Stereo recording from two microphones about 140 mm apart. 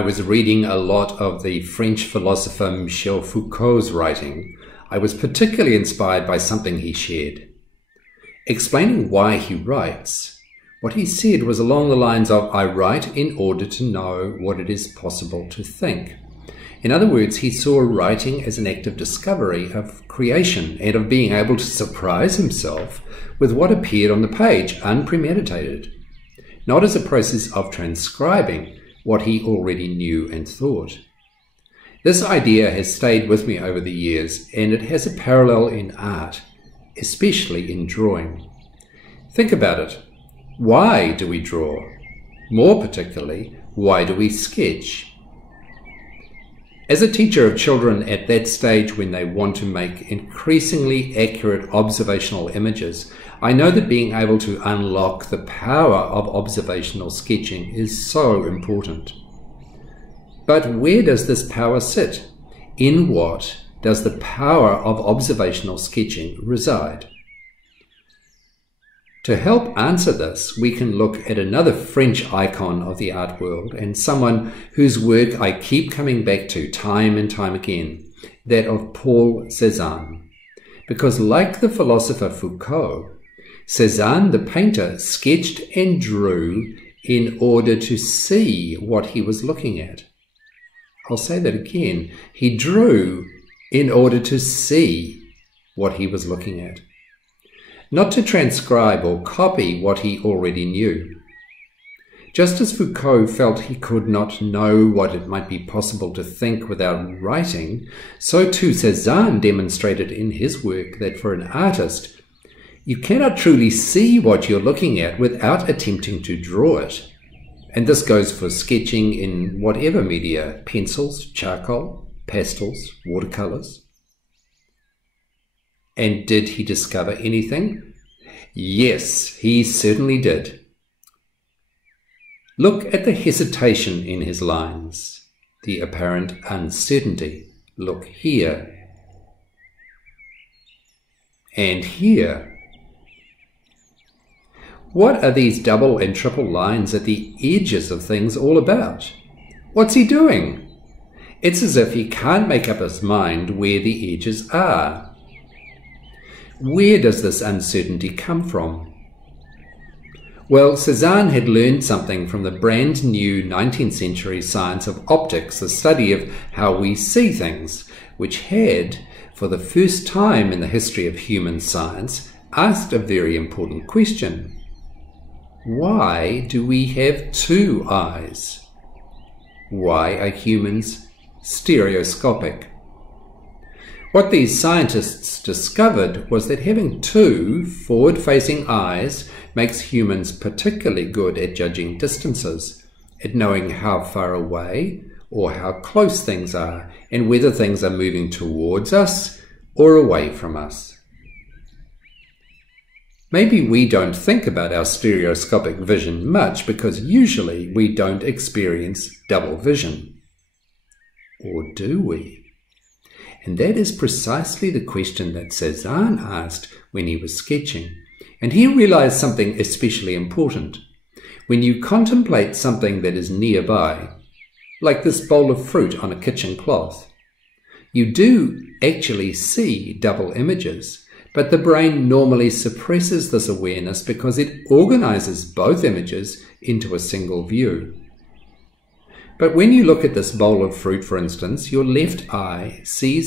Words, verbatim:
I was reading a lot of the French philosopher Michel Foucault's writing. I was particularly inspired by something he shared. Explaining why he writes, what he said was along the lines of, I write in order to know what it is possible to think. In other words, he saw writing as an act of discovery, of creation, and of being able to surprise himself with what appeared on the page, unpremeditated, not as a process of transcribing what he already knew and thought. This idea has stayed with me over the years, and it has a parallel in art, especially in drawing. Think about it. Why do we draw? More particularly, why do we sketch? As a teacher of children at that stage when they want to make increasingly accurate observational images, I know that being able to unlock the power of observational sketching is so important. But where does this power sit? In what does the power of observational sketching reside? To help answer this, we can look at another French icon of the art world and someone whose work I keep coming back to time and time again, that of Paul Cézanne. Because like the philosopher Foucault, Cézanne the painter sketched and drew in order to see what he was looking at. I'll say that again. He drew in order to see what he was looking at. Not to transcribe or copy what he already knew. Just as Foucault felt he could not know what it might be possible to think without writing, so too Cézanne demonstrated in his work that for an artist, you cannot truly see what you're looking at without attempting to draw it. And this goes for sketching in whatever media, pencils, charcoal, pastels, watercolors. And did he discover anything? Yes, he certainly did. Look at the hesitation in his lines, the apparent uncertainty. Look here. And here. What are these double and triple lines at the edges of things all about? What's he doing? It's as if he can't make up his mind where the edges are. Where does this uncertainty come from? Well, Cézanne had learned something from the brand new nineteenth century science of optics, the study of how we see things, which had, for the first time in the history of human science, asked a very important question. Why do we have two eyes? Why are humans stereoscopic? What these scientists discovered was that having two forward-facing eyes makes humans particularly good at judging distances, at knowing how far away or how close things are, and whether things are moving towards us or away from us. Maybe we don't think about our stereoscopic vision much because usually we don't experience double vision. Or do we? And that is precisely the question that Cézanne asked when he was sketching. And he realized something especially important. When you contemplate something that is nearby, like this bowl of fruit on a kitchen cloth, you do actually see double images. But the brain normally suppresses this awareness because it organizes both images into a single view. But when you look at this bowl of fruit, for instance, your left eye sees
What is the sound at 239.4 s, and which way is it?
Speech, 10° left (ahead or behind).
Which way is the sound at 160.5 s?
10° left (ahead or behind).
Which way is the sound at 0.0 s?
10° left (ahead or behind).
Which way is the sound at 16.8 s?
15° left (ahead or behind).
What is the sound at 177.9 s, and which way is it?
Speech, 10° left (ahead or behind).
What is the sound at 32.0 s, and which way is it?
Speech, 10° left (ahead or behind).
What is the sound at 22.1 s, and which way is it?
Speech, 10° left (ahead or behind).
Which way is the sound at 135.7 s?
10° left (ahead or behind).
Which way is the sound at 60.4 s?
15° left (ahead or behind).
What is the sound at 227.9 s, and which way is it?
Speech, 10° left (ahead or behind).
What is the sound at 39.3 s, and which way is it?
Speech, 10° left (ahead or behind).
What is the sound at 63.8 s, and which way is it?
Speech, 15° left (ahead or behind).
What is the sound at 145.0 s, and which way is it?
Speech, 15° left (ahead or behind).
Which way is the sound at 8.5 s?
15° left (ahead or behind).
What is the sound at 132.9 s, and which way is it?
Speech, 10° left (ahead or behind).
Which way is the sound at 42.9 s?
10° left (ahead or behind).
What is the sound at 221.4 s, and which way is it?
Speech, 10° left (ahead or behind).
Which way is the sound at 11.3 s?
10° left (ahead or behind).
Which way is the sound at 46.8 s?
15° left (ahead or behind).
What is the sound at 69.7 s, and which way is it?
Speech, 10° left (ahead or behind).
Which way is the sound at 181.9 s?
10° left (ahead or behind).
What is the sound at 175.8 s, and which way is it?
Speech, 10° left (ahead or behind).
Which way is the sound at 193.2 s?
10° left (ahead or behind).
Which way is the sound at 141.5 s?
10° left (ahead or behind).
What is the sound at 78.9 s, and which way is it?
Speech, 20° left (ahead or behind).